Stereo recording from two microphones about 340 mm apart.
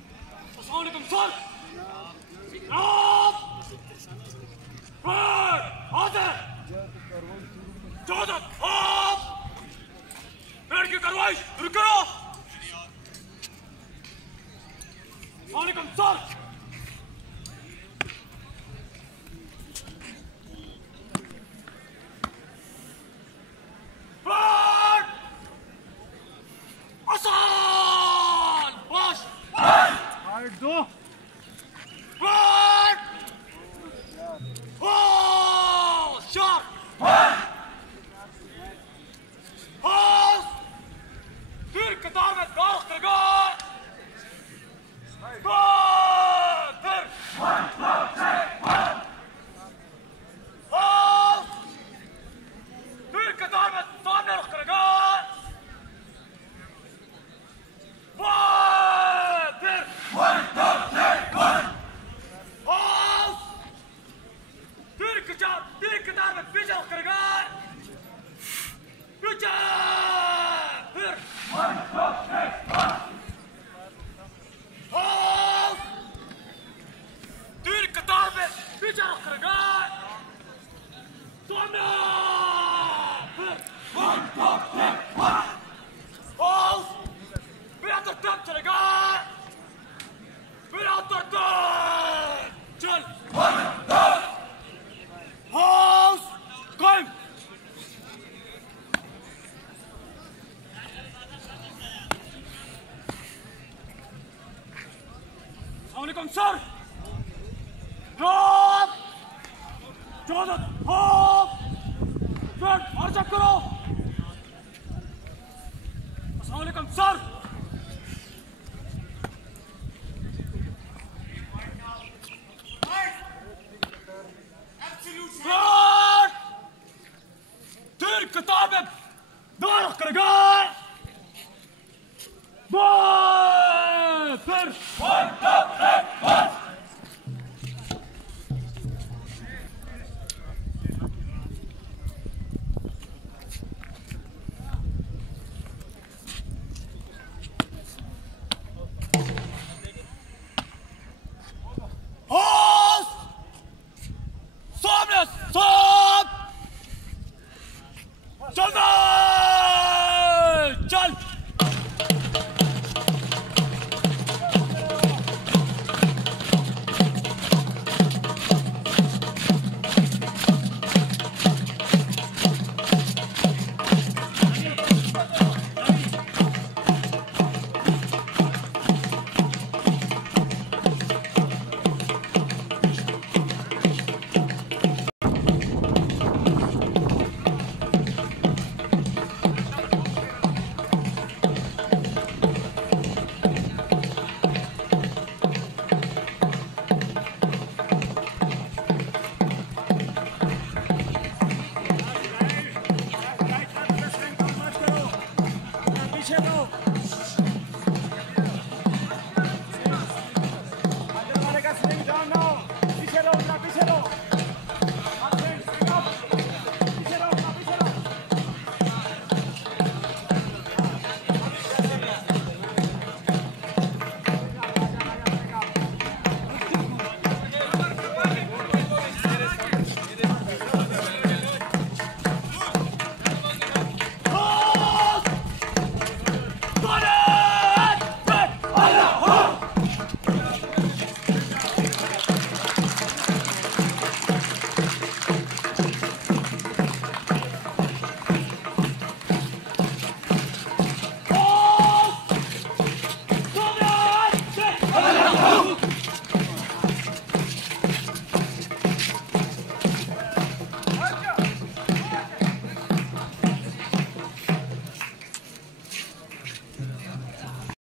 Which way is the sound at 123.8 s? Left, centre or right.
Centre.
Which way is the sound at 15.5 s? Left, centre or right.
Centre.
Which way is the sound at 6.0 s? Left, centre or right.
Centre.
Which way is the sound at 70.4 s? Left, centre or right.
Left.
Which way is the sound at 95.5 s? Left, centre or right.
Left.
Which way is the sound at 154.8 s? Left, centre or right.
Centre.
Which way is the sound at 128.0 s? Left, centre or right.
Centre.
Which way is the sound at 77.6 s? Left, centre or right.
Left.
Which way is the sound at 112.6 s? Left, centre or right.
Centre.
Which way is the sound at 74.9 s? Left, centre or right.
Left.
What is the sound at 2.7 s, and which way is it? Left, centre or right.
Speech, centre.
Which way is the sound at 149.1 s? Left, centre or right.
Left.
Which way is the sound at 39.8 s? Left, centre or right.
Left.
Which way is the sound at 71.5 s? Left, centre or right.
Centre.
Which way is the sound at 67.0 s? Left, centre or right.
Left.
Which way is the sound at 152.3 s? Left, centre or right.
Centre.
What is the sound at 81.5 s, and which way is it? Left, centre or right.
Yell, centre.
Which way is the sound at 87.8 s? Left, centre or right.
Left.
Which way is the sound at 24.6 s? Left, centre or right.
Left.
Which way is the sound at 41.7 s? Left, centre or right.
Left.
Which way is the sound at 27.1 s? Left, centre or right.
Left.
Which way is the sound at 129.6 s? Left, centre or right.
Centre.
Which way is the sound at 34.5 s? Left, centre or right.
Left.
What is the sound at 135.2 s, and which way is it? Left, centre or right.
Crowd, centre.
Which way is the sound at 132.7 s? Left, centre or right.
Centre.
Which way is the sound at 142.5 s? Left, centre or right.
Right.